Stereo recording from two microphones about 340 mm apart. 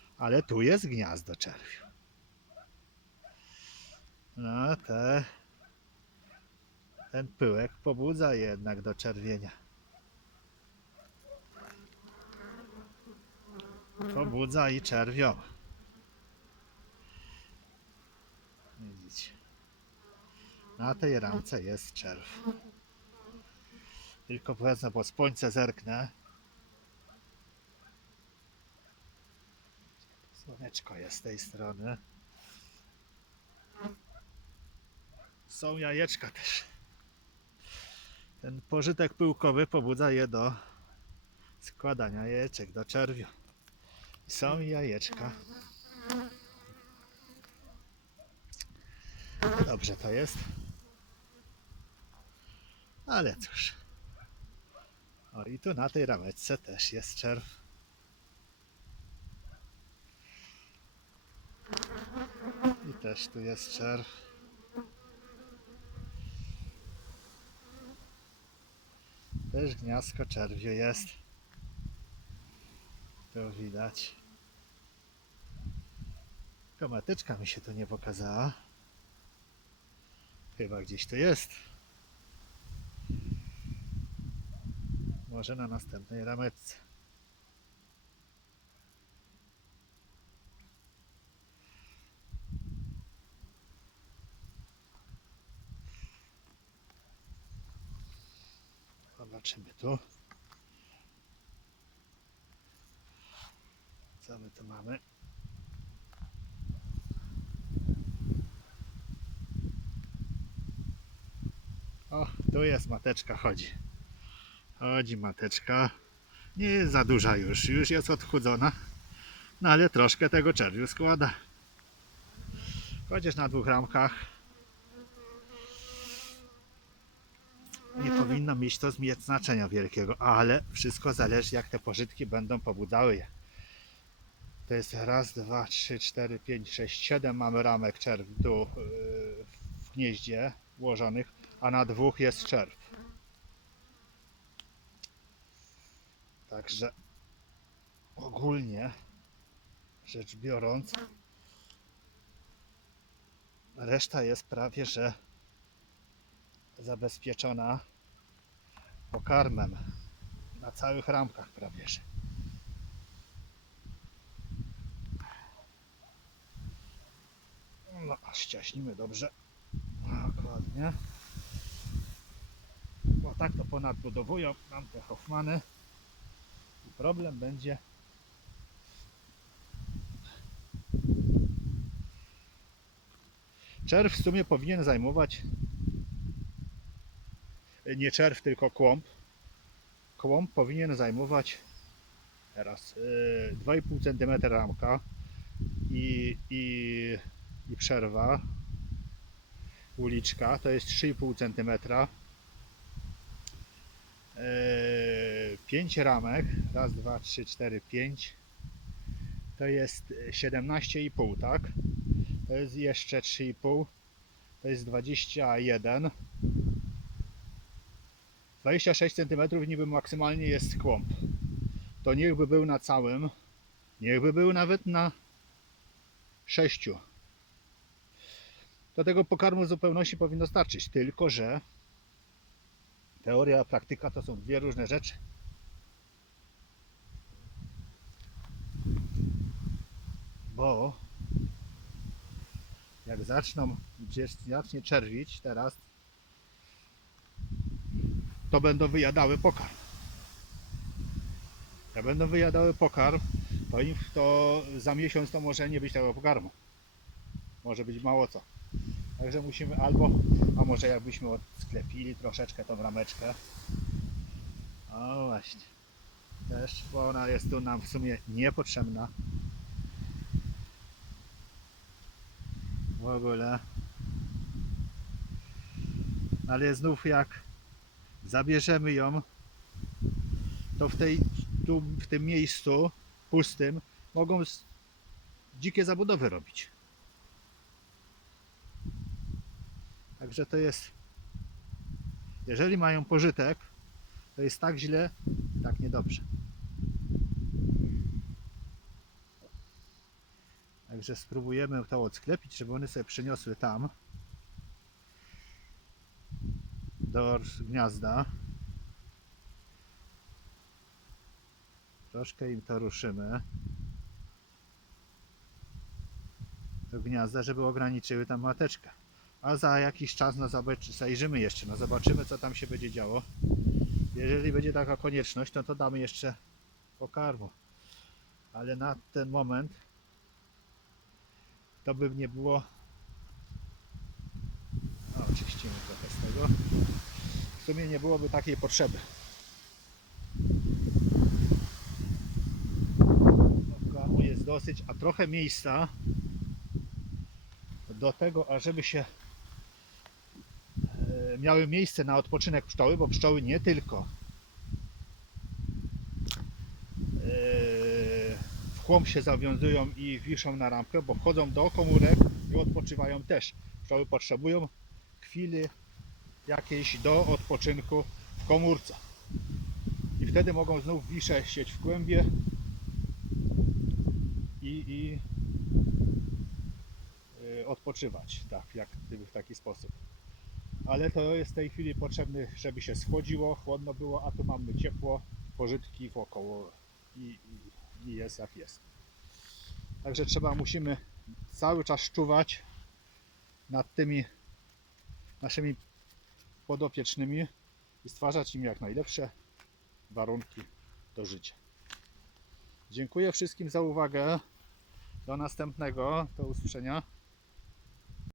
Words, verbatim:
Ale tu jest gniazdo czerwiu. No te, ten pyłek pobudza jednak do czerwienia. Pobudza i czerwią. Widzicie. Na tej ramce jest czerw. Tylko wezmę pod słońce, zerknę. Słoneczko jest z tej strony. Są jajeczka też. Ten pożytek pyłkowy pobudza je do składania jajeczek, do czerwiu. Są jajeczka. Dobrze to jest. Ale cóż. O, i tu na tej rameczce też jest czerw. I też tu jest czerw. Też gniazdko czerwiu jest. Tu widać. Tylko mateczka mi się tu nie pokazała. Chyba gdzieś tu jest. Może na następnej rameczce. Zobaczymy tu. Co my tu mamy? O, tu jest mateczka, chodzi. Chodzi mateczka. Nie jest za duża już, już jest odchudzona. No ale troszkę tego czerwiu składa. Chociaż na dwóch ramkach nie powinno mieć to mieć znaczenia wielkiego, ale wszystko zależy, jak te pożytki będą pobudzały je. To jest raz, dwa, trzy, cztery, pięć, sześć, siedem mamy ramek czerwiu w gnieździe ułożonych, a na dwóch jest czerw. Także ogólnie rzecz biorąc, reszta jest prawie że zabezpieczona pokarmem na całych ramkach prawie że. No, ściaśnimy dobrze. Dokładnie. Bo tak to ponadbudowują nam te Hoffmany. I problem będzie czerw w sumie powinien zajmować nie czerw, tylko kłąb. Kłąb powinien zajmować teraz yy, dwa i pół centymetra ramka i, i, i przerwa uliczka to jest trzy i pół centymetra. Yy, pięć ramek, raz, dwa, trzy, cztery, pięć to jest siedemnaście i pół, tak? To jest jeszcze trzy i pół, to jest dwadzieścia jeden. dwadzieścia sześć centymetrów niby maksymalnie jest kłąb. To niechby był na całym, niechby był nawet na sześciu. Do tego pokarmu w zupełności powinno starczyć, tylko że teoria a praktyka to są dwie różne rzeczy. Bo jak zaczną, zacznie czerwić teraz, to będą wyjadały pokarm. Jak będą wyjadały pokarm, to, im, to za miesiąc to może nie być tego pokarmu. Może być mało co. Także musimy albo, a może jakbyśmy odsklepili troszeczkę tą rameczkę. O właśnie. Też, bo ona jest tu nam w sumie niepotrzebna. W ogóle. Ale znów jak zabierzemy ją, to w, tej, tu, w tym miejscu pustym mogą dzikie zabudowy robić. Także to jest, jeżeli mają pożytek, to jest tak źle, tak niedobrze. Także spróbujemy to odsklepić, żeby one sobie przyniosły tam do gniazda. Troszkę im to ruszymy do gniazda, żeby ograniczyły tam mateczkę. A za jakiś czas no, zajrzymy jeszcze, no, zobaczymy co tam się będzie działo. Jeżeli będzie taka konieczność, to, to damy jeszcze pokarmu. Ale na ten moment to by nie było. O, oczyścimy trochę z tego. W sumie nie byłoby takiej potrzeby. Pokarmu jest dosyć, a trochę miejsca do tego, ażeby się miały miejsce na odpoczynek pszczoły, bo pszczoły nie tylko w chłop się zawiązują i wiszą na rampkę, bo wchodzą do komórek i odpoczywają też. Pszczoły potrzebują chwili jakiejś do odpoczynku w komórce. I wtedy mogą znów wisieć w kłębie i, i odpoczywać, tak, jak w taki sposób. Ale to jest w tej chwili potrzebne, żeby się schłodziło, chłodno było, a tu mamy ciepło, pożytki wokoło i, i, i jest jak jest. Także trzeba, musimy cały czas czuwać nad tymi naszymi podopiecznymi i stwarzać im jak najlepsze warunki do życia. Dziękuję wszystkim za uwagę. Do następnego, do usłyszenia.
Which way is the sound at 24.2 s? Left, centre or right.
Right.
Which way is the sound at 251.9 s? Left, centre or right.
Right.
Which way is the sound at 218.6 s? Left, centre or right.
Right.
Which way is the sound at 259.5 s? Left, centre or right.
Right.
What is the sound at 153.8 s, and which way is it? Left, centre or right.
Speech, right.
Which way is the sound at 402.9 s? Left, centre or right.
Centre.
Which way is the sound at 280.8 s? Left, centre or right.
Right.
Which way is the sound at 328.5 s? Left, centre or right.
Right.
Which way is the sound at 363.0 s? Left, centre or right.
Right.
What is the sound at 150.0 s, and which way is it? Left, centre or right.
Speech, right.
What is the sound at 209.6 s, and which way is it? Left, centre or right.
Speech, right.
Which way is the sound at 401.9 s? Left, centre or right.
Centre.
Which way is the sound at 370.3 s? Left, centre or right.
Right.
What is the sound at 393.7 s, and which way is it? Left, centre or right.
Speech, right.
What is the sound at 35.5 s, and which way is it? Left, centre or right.
Speech, right.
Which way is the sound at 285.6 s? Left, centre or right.
Right.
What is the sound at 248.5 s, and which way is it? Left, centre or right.
A man's voice, right.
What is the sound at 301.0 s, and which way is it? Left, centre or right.
Speech, right.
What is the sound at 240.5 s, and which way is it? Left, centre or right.
Speech, right.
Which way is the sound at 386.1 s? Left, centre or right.
Right.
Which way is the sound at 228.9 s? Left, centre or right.
Right.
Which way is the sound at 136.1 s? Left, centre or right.
Right.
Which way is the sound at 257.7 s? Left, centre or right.
Right.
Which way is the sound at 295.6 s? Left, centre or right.
Right.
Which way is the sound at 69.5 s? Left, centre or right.
Right.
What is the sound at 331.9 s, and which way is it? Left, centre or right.
Speech, right.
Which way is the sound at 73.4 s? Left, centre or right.
Right.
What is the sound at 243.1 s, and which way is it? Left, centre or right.
Speech, right.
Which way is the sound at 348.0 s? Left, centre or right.
Right.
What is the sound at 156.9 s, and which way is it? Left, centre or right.
Speech, right.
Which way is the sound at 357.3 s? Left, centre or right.
Right.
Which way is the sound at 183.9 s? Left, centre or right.
Right.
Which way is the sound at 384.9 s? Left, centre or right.
Centre.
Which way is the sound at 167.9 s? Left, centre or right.
Right.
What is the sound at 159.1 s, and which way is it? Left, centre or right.
Speech, right.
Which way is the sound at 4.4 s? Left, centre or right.
Right.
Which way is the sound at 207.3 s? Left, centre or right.
Right.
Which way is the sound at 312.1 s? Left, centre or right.
Right.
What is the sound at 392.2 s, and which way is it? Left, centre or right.
Speech, right.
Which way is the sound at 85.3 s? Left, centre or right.
Right.